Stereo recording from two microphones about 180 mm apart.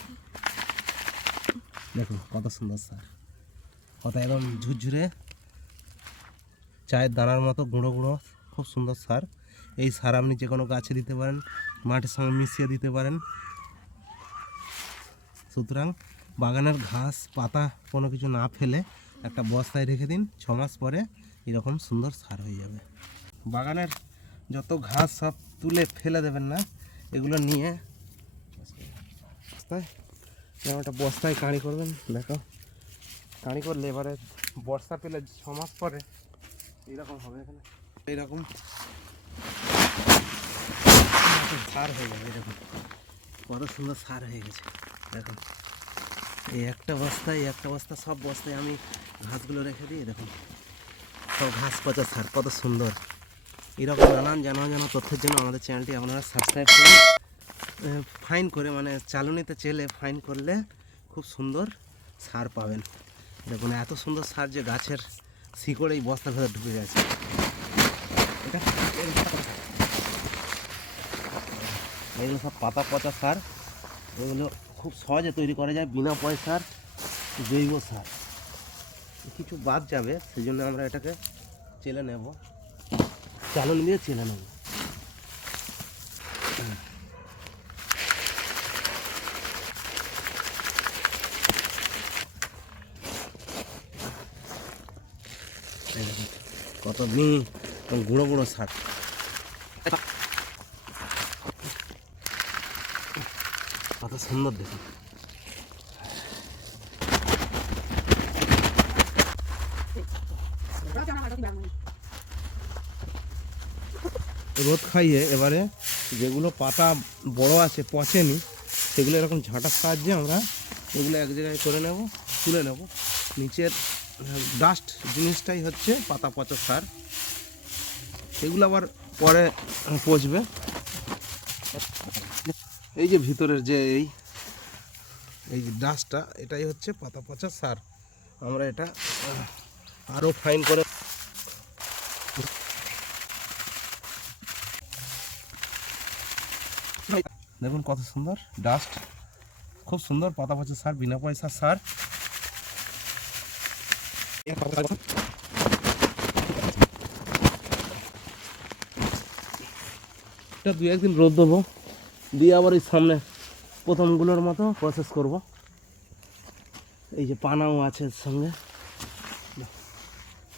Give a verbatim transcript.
দেখুন কত সুন্দর স্যার, কত একদম ঝুরঝুরে চায়ের দানার মতো গুঁড়ো গুঁড়ো, খুব সুন্দর সার। এই সার আপনি যে কোনো গাছে দিতে পারেন, মাটির সঙ্গে মিশিয়ে দিতে পারেন। সুতরাং বাগানের ঘাস পাতা কোনো কিছু না ফেলে একটা বস্তায় রেখে দিন, ছ মাস পরে এরকম সুন্দর সার হয়ে যাবে। বাগানের যত ঘাস সব তুলে ফেলে দেবেন না, এগুলো নিয়ে বস্তায় যেমন একটা বস্তায় কাঁড়ি করবেন। দেখো কাঁড়ি করলে এবারে বর্ষা পেলে ছ মাস পরে এইরকম হবে, এখানে এইরকম সার হয়ে যাবে। এরকম কত সুন্দর সার হয়ে গেছে। দেখুন এই একটা বস্তায় একটা বস্তা সব বস্তায় আমি ঘাসগুলো রেখে দিই। দেখুন সব ঘাস পচা সার, কত সুন্দর। এরকম নানান জানা জানা তথ্যের জন্য আমাদের চ্যানেলটি আপনারা সাবস্ক্রাইব করুন। ফাইন করে মানে চালুনিতে চেলে ফাইন করলে খুব সুন্দর সার পাবেন। দেখুন এত সুন্দর সার যে গাছের শিকড়ে এই বস্তার ভেতর ঢুকে গেছে। এটা এগুলো সব পাতা পচা সার, এগুলো খুব সহজে তৈরি করা যায় বিনা পয়সার জৈব সার। কিছু বাদ যাবে সেই জন্য আমরা এটাকে চেলে নেব, চালনি দিয়ে চেলে নেব। কত মিহি গুঁড়ো গুঁড়ো সার। কত সুন্দর দেখুন। রোদ খাইয়ে এবারে যেগুলো পাতা বড় আছে পচেনি সেগুলো এরকম ঝাঁটার সাহায্যে আমরা এগুলো এক জায়গায় করে নেব, তুলে নেব। নিচের ডাস্ট জিনিসটাই হচ্ছে পাতা পচা সার, এগুলো আবার পরে পচবে। এই যে ভিতরের যে এই এই যে ডাস্টটা, এটাই হচ্ছে পাতা পচা সার। আমরা এটা আরও ফাইন করে দেখুন কত সুন্দর ডাস্ট, খুব সুন্দর পাতা পচা সার, বিনা পয়সার সার। এটা দু একদিন রোদ দেবো, দিয়ে আবার এই সামনে প্রথমগুলোর মতো প্রসেস করব। এই যে পানাও আছে সঙ্গে,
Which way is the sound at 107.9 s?
65° left (ahead or behind).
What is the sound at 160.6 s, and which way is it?
Speech, 60° left (ahead or behind).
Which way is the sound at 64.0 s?
90° left.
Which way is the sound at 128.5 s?
65° left (ahead or behind).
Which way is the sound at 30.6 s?
45° left (ahead or behind).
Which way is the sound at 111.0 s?
75° left (ahead or behind).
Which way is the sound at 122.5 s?
60° left (ahead or behind).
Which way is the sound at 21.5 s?
65° left (ahead or behind).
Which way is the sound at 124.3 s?
70° left (ahead or behind).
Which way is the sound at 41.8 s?
65° left (ahead or behind).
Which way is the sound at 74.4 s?
50° left (ahead or behind).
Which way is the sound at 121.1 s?
70° left (ahead or behind).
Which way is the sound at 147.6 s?
60° left (ahead or behind).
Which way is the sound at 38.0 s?
65° left (ahead or behind).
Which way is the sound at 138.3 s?
45° left (ahead or behind).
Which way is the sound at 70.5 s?
5° right (ahead or behind).